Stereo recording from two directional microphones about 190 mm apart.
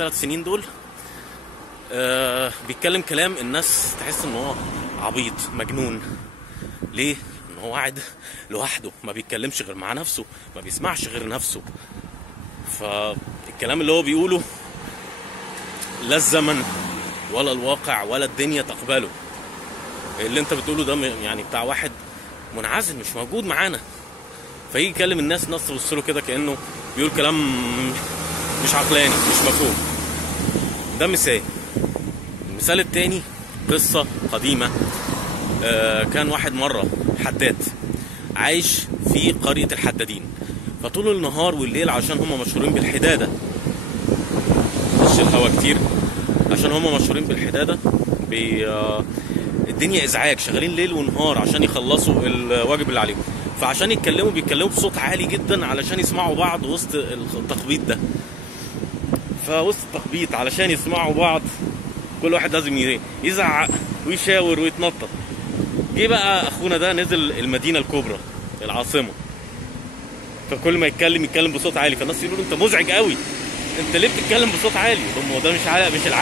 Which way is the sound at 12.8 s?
Centre (ahead or behind).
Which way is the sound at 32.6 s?
Centre (ahead or behind).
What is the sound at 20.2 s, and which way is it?
Speech, centre (ahead or behind).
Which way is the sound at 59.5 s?
5° right (ahead or behind).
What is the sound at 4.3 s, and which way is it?
Speech, 30° left (ahead or behind).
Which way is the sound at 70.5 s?
Centre (ahead or behind).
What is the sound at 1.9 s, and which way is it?
Speech, centre (ahead or behind).